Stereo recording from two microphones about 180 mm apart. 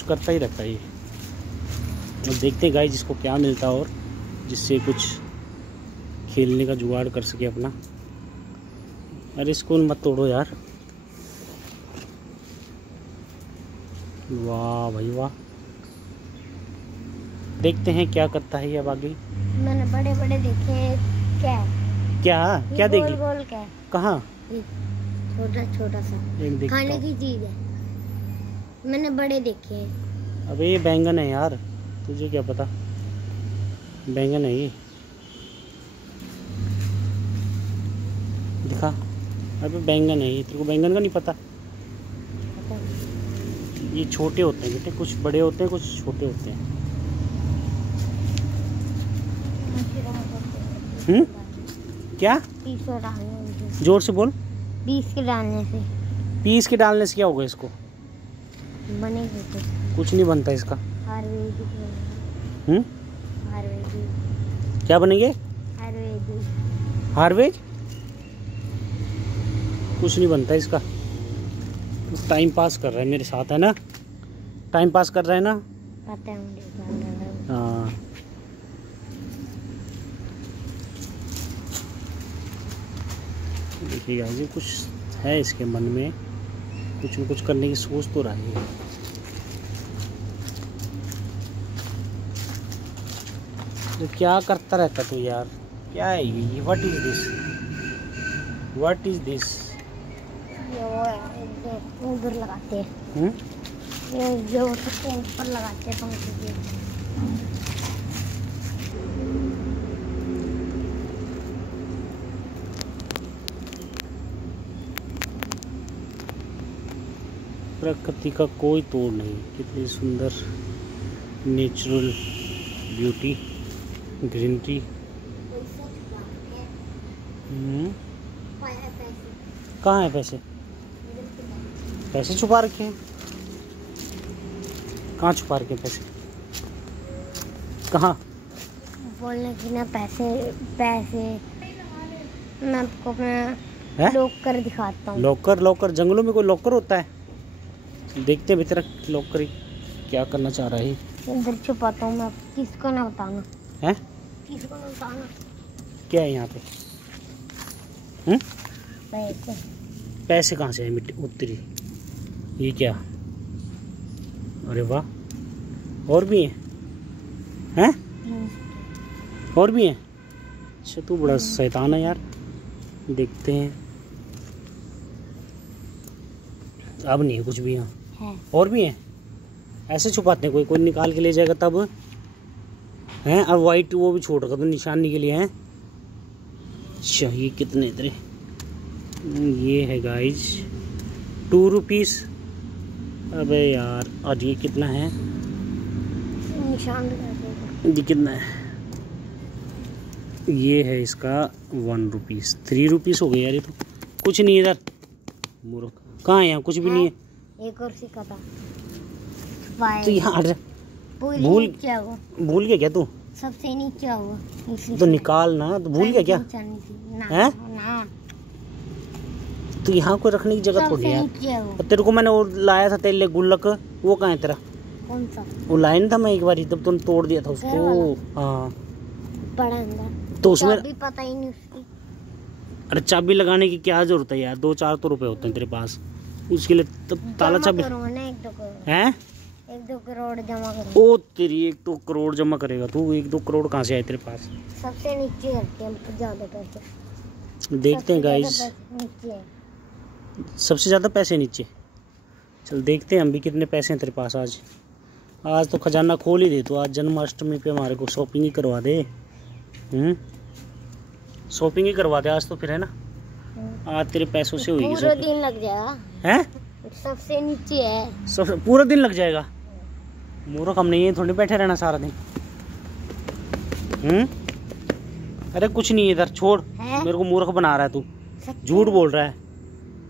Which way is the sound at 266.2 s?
5° right (ahead or behind).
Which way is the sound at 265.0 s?
25° left (ahead or behind).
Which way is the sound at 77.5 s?
25° right (ahead or behind).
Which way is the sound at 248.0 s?
25° right (ahead or behind).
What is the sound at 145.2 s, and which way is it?
Speech, 20° right (ahead or behind).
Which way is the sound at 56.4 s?
20° right (ahead or behind).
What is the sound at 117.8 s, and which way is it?
Speech, 10° right (ahead or behind).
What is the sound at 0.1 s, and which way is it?
Speech, 10° right (ahead or behind).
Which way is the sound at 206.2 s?
30° right (ahead or behind).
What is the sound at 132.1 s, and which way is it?
Speech, 30° right (ahead or behind).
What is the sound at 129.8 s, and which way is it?
Speech, 25° right (ahead or behind).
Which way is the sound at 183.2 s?
25° right (ahead or behind).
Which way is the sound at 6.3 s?
15° right (ahead or behind).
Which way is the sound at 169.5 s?
30° right (ahead or behind).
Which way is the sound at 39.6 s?
25° right (ahead or behind).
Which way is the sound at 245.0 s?
10° left (ahead or behind).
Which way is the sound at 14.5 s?
25° right (ahead or behind).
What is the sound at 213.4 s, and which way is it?
A woman's voice, 35° left (ahead or behind).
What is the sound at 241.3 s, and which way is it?
Speech, 25° right (ahead or behind).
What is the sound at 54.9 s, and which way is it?
A woman's voice, 10° left (ahead or behind).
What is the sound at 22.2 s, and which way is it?
Speech, 15° right (ahead or behind).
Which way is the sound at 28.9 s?
65° right (ahead or behind).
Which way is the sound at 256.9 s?
20° right (ahead or behind).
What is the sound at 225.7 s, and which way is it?
Speech, 15° right (ahead or behind).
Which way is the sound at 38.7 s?
20° right (ahead or behind).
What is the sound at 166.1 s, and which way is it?
Speech, 15° right (ahead or behind).